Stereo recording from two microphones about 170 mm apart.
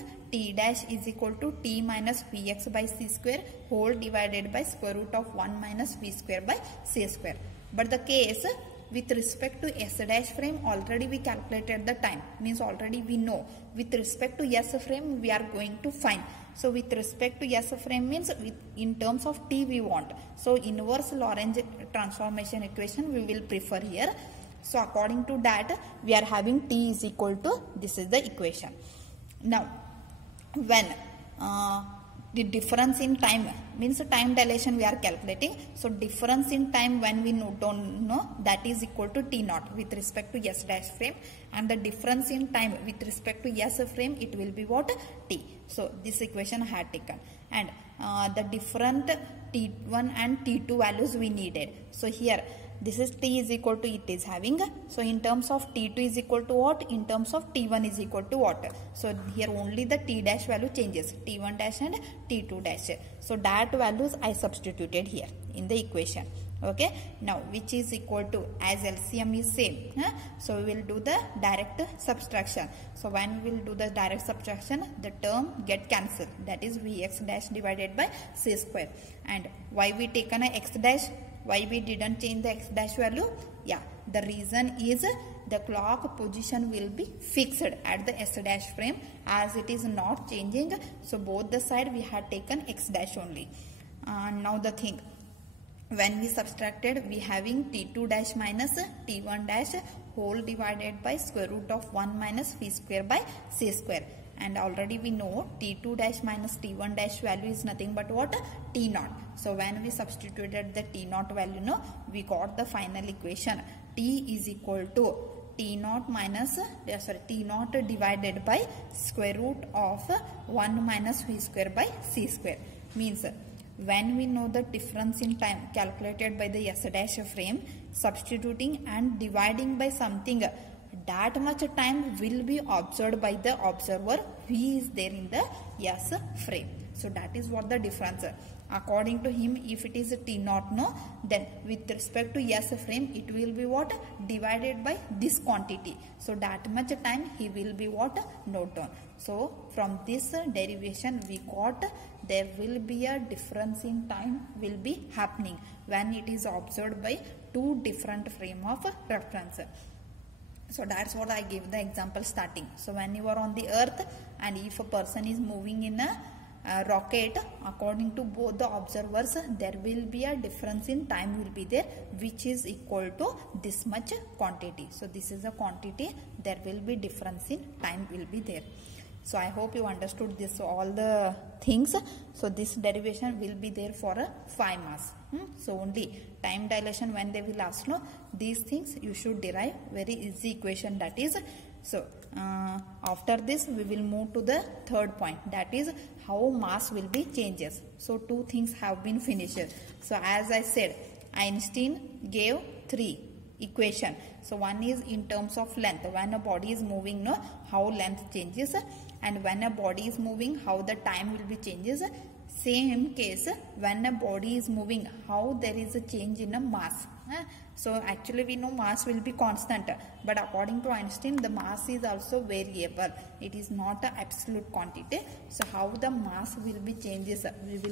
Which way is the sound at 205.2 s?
50° right (ahead or behind).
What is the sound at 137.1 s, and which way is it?
A woman's voice, 55° right (ahead or behind).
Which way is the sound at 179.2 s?
45° right (ahead or behind).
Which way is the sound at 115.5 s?
50° right (ahead or behind).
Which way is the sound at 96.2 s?
50° right (ahead or behind).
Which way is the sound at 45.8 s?
55° right (ahead or behind).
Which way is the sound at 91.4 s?
55° right (ahead or behind).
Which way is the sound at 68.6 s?
50° right (ahead or behind).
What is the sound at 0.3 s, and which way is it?
A woman's voice, 55° right (ahead or behind).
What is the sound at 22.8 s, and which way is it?
A woman's voice, 50° right (ahead or behind).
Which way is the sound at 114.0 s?
50° right (ahead or behind).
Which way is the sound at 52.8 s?
35° right (ahead or behind).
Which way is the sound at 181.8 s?
25° right (ahead or behind).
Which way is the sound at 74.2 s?
45° right (ahead or behind).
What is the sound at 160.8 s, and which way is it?
A woman's voice, 55° right (ahead or behind).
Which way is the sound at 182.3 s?
25° right (ahead or behind).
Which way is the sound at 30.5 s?
40° right (ahead or behind).